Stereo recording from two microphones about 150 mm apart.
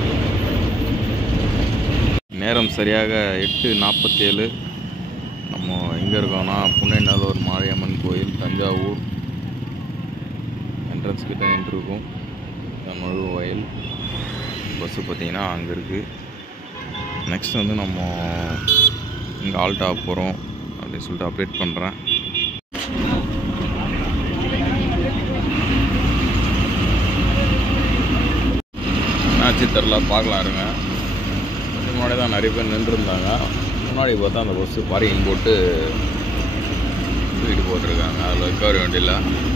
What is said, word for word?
நேரம் சரியாக எட்டு நாற்பத்தி ஏழு. நம்ம எங்கே இருக்கோம்னா புன்னைநல்லூர் மாரியம்மன் கோயில் தஞ்சாவூர் என்ட்ரன்ஸ் கிட்ட நின்றுருக்கோம். முழு வயல் பஸ்ஸு பார்த்திங்கன்னா அங்கே இருக்குது. நெக்ஸ்ட் வந்து நம்ம இங்கே ஆல்ட் ஆக போகிறோம் அப்படின்னு சொல்லிட்டு அப்டேட் பண்ணுறேன். ஆச்சு தெரில, பார்க்கலாம் இருங்க. முன்னாடி தான் நிறைய பேர் நின்றுருந்தாங்க. முன்னாடி பார்த்தா அந்த பஸ்ஸு பார்க்கிங் போட்டு வீட்டு போட்டிருக்காங்க. அதில் இருக்க வேண்டியதில்லை.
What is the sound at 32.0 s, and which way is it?
Speech, 20° left (ahead or behind).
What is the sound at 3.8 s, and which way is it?
Speech, 15° right (ahead or behind).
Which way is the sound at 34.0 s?
40° left (ahead or behind).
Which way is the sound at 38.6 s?
10° left (ahead or behind).